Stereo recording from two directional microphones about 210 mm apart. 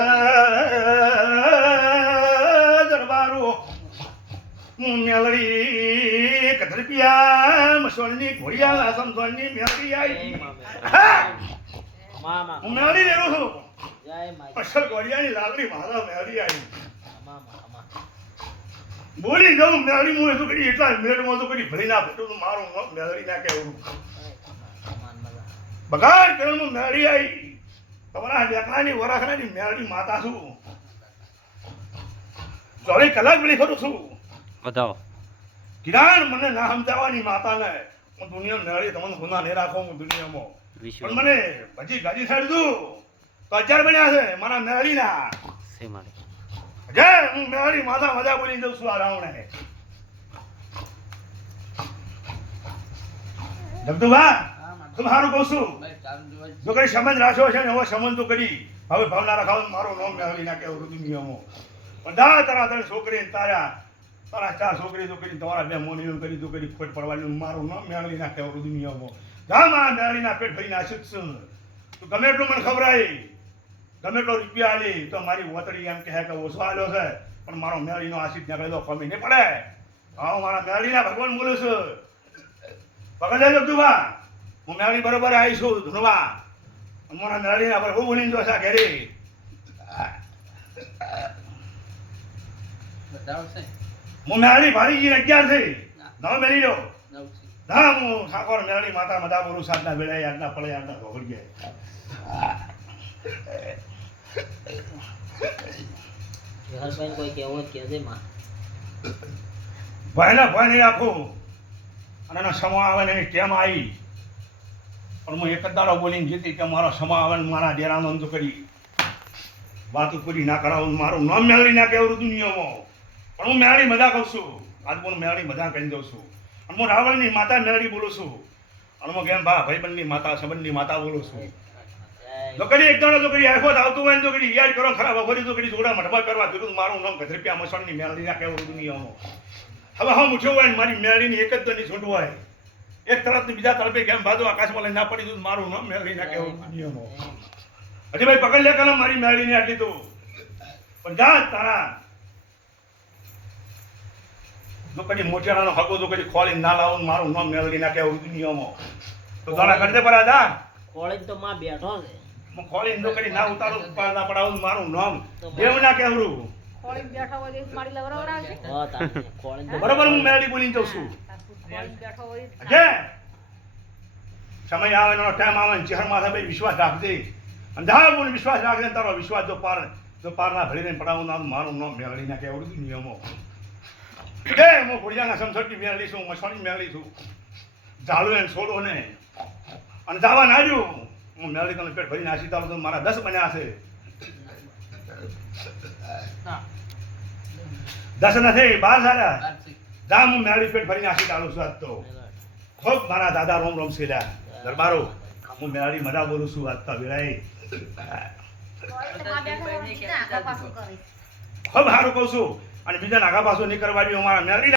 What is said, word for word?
દરબારો મેલડી કદરપિયા મસોલની ઘોડિયા સમસોલની મેલડી આવી મામા હું મેલડી લેવું છું જય માઈ અસલ ઘોડિયાની લાકડી મારા મેલડી આવી મામા મામા બોલી જાઉં મેલડી હું તો કરી એટલા મેળમાં તો કરી ભરી ના ફટું મારું મેલડી ના કહેવું બગાડ કરવાનું મેલડી આવી તમારા લેકડાની વરાખડાની મેલડી માતા છું ચોવીસ કલાક પેલી ફરું છું બતાવો કિરાણ મને ના સમજાવવાની માતાને હું દુનિયા મેળવી તમને ગુના નહીં રાખો હું દુનિયામાં પણ મને ભજી ગાજી છાડી દઉં તો હજાર બન્યા છે મારા મેળવીના જય હું મેળવી માતા મજા બોલી જઉં છું આ રાવણે જગદુભા તું સારું કહું છું જો કઈ સમજ રાખો છે ને હવે સમજ તો કરી હવે ભાવના રખાવ મારો નામ મેળવી નાખે દુનિયામાં બધા તારા તારી છોકરી તારા તારા ચાર છોકરી તો કરી તમારા બે મોની કરી તો કરી ખોટ પડવાનું મારું નામ મેળવી નાખે દુનિયામાં ગામમાં મેળવીના પેટ ભરી નાખ્યું છું તું ગમે એટલું મને ખબરાય ગમે એટલો રૂપિયા આલી તો મારી વતડી એમ કહે કે ઓછો આલ્યો છે પણ મારો મેળવીનો આશીષ નીકળે તો કમી નહીં પડે હા મારા મેળવીના ભગવાન બોલું છું પકડે જગદુભા હું મેળવી બરોબર આવી છું ધુનવા મારા મેળવીના પર બહુ બોલીને જોશા ઘેરી હું મેળવી ભારીજી અગિયાર થઈ નવ મેળી લો ના હું ઠાકોર મેળવી માતા મદા બોલું સાતના બેડા યાદના પડે યાદના ભોગડી જાય કોઈ કેવું કે છે માં ભાઈના ભાઈ નહીં રાખું અને એનો સમા આવે ને કેમ આવી પણ હું એક જ દાડો બોલીને જીતી કે મારો સમા આવે ને મારા ડેરાનો અંત કરી વાતો પૂરી ના કરાવું મારું નામ મેળવી ના કેવું દુનિયામાં પણ હું મેળવી મજા કરું છું આજ હું મેળવી મજા કહી દઉં છું અને હું રાવણની માતા મેળવી બોલું છું અને હું કેમ ભા ભાઈબંધની માતા સંબંધની માતા બોલું છું છોકરી એક જણો છોકરી આખો આવતું હોય છોકરી યાદ કરો ખરાબ અઘરી છોકરી છોકરા મઢમાં કરવા દીધું મારું નામ ગધરપિયા મસણની મેળવી ના કેવું દુનિયામાં હવે હા મૂઠ્યો હોય ને મારી મેળવીની એક જ તો નહીં છૂટવું હોય એક તરફથી બીજા તરફે કેમ ભાદો આકાશમાં લઈને ના પડી દીધું મારું નામ મેળવી ના કેવું દુનિયામાં હજી ભાઈ પકડ લે કલમ મારી મેળવીને આટલી તો પણ જા તારા જો કદી મોટિયાનો હગો તો કદી ખોલીને ના લાવું મારું નામ મેળવી ના કેવું દુનિયામાં તો તારા કરતે પર આજા ખોલીને તો માં બેઠો છે હું ખોલીને તો કદી ના ઉતારું પાર ના પડાવું મારું નામ દેવ ના કેવરું ખોલીને બેઠો હોય મારી લવરાવરાશે હા તા ખોલીને બરોબર હું મેળવી બોલીને જાઉં છું ખોલીને બેઠો હોય કે સમય આવે નો ટાઈમ આવે ને ચહેરમાં ભાઈ વિશ્વાસ રાખજે અંધાર બોલ વિશ્વાસ રાખજે તારો વિશ્વાસ જો પાર જો પાર ના ભરીને પડાવું નામ મારું નામ મેળવી ના કેવરું દુનિયામાં કે હું ઘોડિયાના સમસટની મેળવી છું મસવાની મેળવી છું ઝાડું એને છોડો ને અને જાવા નાડ્યું હું મેળવી તને પેટ ભરી નાસી તારું તો મારા દસ બન્યા છે દસ નથી બાર સારા જા હું મેળવી પેટ ભરી નાસી તારું છું આજ તો ખૂબ મારા દાદા રોમ રોમ શીલા દરબારો હું મેળવી મજા બોલું છું આજ તો વેળાએ ખૂબ સારું કહું છું અને બીજા નાગા પાછું નહીં કરવા દઉં અમારા મેળવી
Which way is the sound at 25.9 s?
10° left (ahead or behind).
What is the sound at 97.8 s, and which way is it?
A man's voice, 20° left (ahead or behind).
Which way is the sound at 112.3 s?
20° left (ahead or behind).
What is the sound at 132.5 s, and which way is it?
A man's voice, 20° left (ahead or behind).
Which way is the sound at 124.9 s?
20° left (ahead or behind).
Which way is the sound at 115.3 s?
15° left (ahead or behind).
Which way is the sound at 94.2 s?
15° left (ahead or behind).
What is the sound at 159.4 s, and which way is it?
A man's voice, 10° left (ahead or behind).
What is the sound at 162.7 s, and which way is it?
A man's voice, 5° left (ahead or behind).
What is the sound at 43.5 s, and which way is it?
A man's voice, 15° left (ahead or behind).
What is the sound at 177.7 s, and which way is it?
A man's voice, 15° left (ahead or behind).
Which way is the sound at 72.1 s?
15° left (ahead or behind).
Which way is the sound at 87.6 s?
15° left (ahead or behind).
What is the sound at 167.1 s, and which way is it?
A woman's voice, 5° left (ahead or behind).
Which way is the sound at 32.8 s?
10° left (ahead or behind).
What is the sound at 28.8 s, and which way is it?
A man's voice, 15° left (ahead or behind).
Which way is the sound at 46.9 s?
10° left (ahead or behind).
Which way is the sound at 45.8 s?
5° right (ahead or behind).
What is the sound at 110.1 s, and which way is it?
A man's voice, 15° left (ahead or behind).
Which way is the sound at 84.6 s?
20° left (ahead or behind).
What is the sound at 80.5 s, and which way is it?
A man's voice, 15° left (ahead or behind).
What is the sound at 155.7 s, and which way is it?
A man's voice, 10° left (ahead or behind).